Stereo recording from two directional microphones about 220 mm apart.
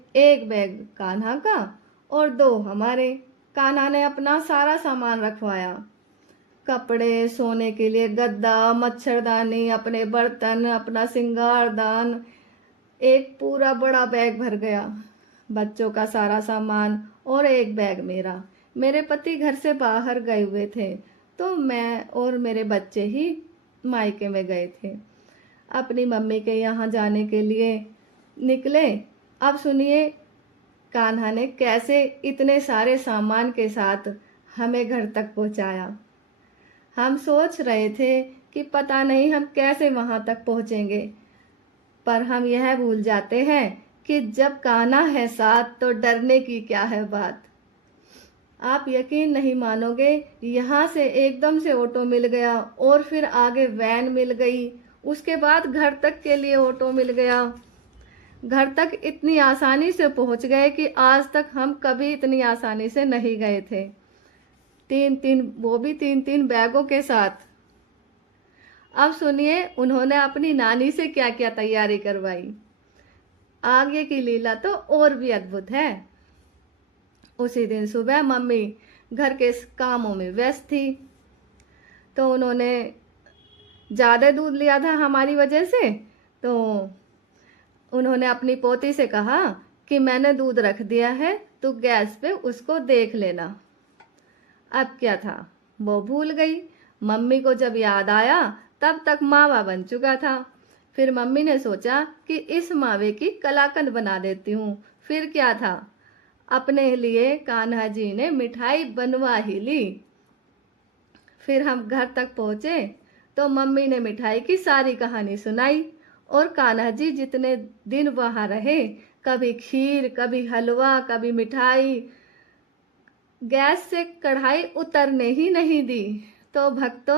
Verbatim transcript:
एक बैग कान्हा का और दो हमारे। कान्हा ने अपना सारा सामान रखवाया, कपड़े, सोने के लिए गद्दा, मच्छरदानी, अपने बर्तन, अपना सिंगारदान, एक पूरा बड़ा बैग भर गया। बच्चों का सारा सामान और एक बैग मेरा। मेरे पति घर से बाहर गए हुए थे तो मैं और मेरे बच्चे ही मायके में गए थे। अपनी मम्मी के यहाँ जाने के लिए निकले। अब सुनिए कान्हा ने कैसे इतने सारे सामान के साथ हमें घर तक पहुँचाया। हम सोच रहे थे कि पता नहीं हम कैसे वहाँ तक पहुँचेंगे, पर हम यह भूल जाते हैं कि जब कान्हा है साथ तो डरने की क्या है बात। आप यकीन नहीं मानोगे, यहाँ से एकदम से ऑटो मिल गया और फिर आगे वैन मिल गई, उसके बाद घर तक के लिए ऑटो मिल गया। घर तक इतनी आसानी से पहुँच गए कि आज तक हम कभी इतनी आसानी से नहीं गए थे। तीन तीन वो भी तीन तीन बैगों के साथ। अब सुनिए उन्होंने अपनी नानी से क्या क्या तैयारी करवाई। आगे की लीला तो और भी अद्भुत है। उसी दिन सुबह मम्मी घर के कामों में व्यस्त थी तो उन्होंने ज़्यादा दूध लिया था हमारी वजह से, तो उन्होंने अपनी पोती से कहा कि मैंने दूध रख दिया है, तो गैस पे उसको देख लेना। अब क्या था, वो भूल गई। मम्मी को जब याद आया तब तक मावा बन चुका था। फिर मम्मी ने सोचा कि इस मावे की कलाकंद बना देती हूँ। फिर क्या था, अपने लिए कान्हा जी ने मिठाई बनवा ही ली। फिर हम घर तक पहुँचे तो मम्मी ने मिठाई की सारी कहानी सुनाई और कान्हा जी जितने दिन वहाँ रहे, कभी खीर, कभी हलवा, कभी मिठाई, गैस से कढ़ाई उतरने ही नहीं दी। तो भक्तों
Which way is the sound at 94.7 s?
40° right (ahead or behind).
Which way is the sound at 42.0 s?
35° right (ahead or behind).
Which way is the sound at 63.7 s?
40° right (ahead or behind).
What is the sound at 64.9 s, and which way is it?
A woman's voice, 35° right (ahead or behind).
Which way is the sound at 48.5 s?
35° right (ahead or behind).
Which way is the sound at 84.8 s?
40° right (ahead or behind).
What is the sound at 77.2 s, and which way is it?
A woman's voice, 35° right (ahead or behind).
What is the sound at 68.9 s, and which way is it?
A woman's voice, 40° right (ahead or behind).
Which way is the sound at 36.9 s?
35° right (ahead or behind).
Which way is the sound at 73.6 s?
40° right (ahead or behind).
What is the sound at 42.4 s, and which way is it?
A woman's voice, 35° right (ahead or behind).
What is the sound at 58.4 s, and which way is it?
A woman's voice, 40° right (ahead or behind).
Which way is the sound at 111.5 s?
40° right (ahead or behind).